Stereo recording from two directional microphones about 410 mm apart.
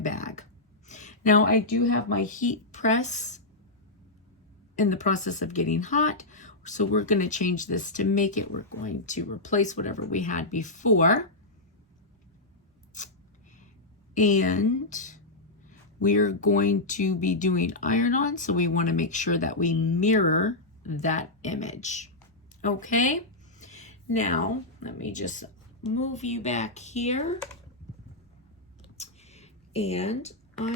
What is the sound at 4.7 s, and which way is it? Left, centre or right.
Speech, centre.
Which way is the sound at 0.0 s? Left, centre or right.
Centre.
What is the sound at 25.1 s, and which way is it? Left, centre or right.
Speech, centre.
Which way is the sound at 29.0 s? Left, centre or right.
Centre.